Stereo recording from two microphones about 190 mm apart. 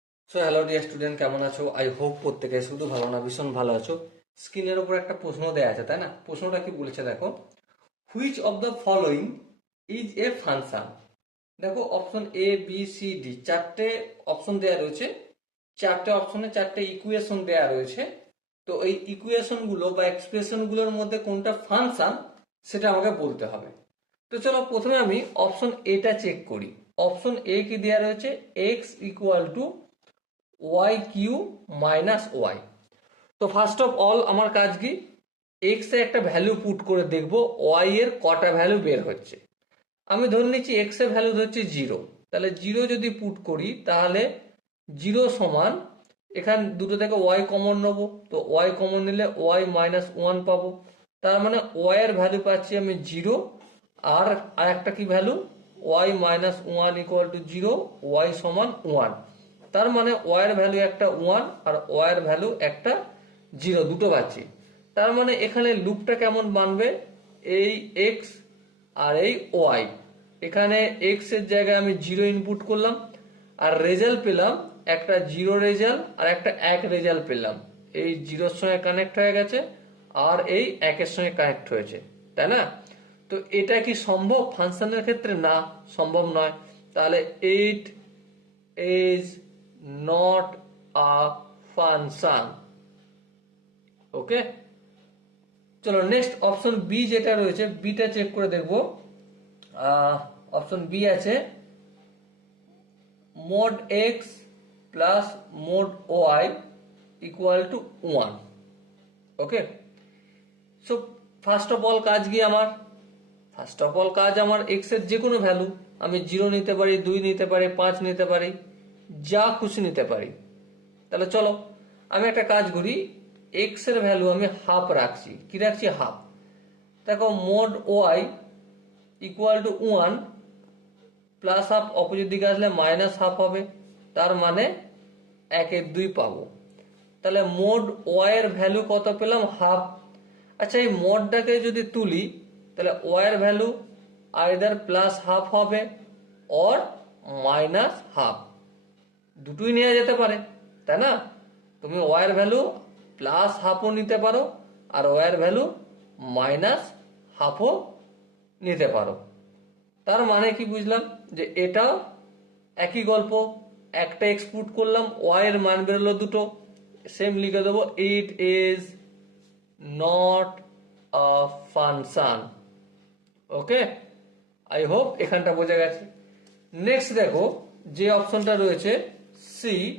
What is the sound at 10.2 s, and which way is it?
A man's voice, 50° right (ahead or behind).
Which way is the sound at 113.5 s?
45° right (ahead or behind).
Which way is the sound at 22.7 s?
50° right (ahead or behind).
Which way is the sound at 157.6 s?
45° right (ahead or behind).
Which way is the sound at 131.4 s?
50° right (ahead or behind).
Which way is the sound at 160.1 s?
50° right (ahead or behind).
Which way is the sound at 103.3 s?
50° right (ahead or behind).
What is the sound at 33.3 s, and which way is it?
Speech, 30° right (ahead or behind).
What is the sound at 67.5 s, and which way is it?
A man's voice, 45° right (ahead or behind).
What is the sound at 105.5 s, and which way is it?
A man's voice, 50° right (ahead or behind).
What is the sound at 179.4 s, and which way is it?
Music, 50° right (ahead or behind).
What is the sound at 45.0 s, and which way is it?
Speech, 50° right (ahead or behind).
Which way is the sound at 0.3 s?
40° right (ahead or behind).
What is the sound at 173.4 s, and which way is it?
Speech, 45° right (ahead or behind).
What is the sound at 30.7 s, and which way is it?
Speech, 55° right (ahead or behind).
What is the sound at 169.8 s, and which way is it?
Speech, 45° right (ahead or behind).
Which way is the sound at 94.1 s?
45° right (ahead or behind).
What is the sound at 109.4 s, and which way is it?
A man's voice, 50° right (ahead or behind).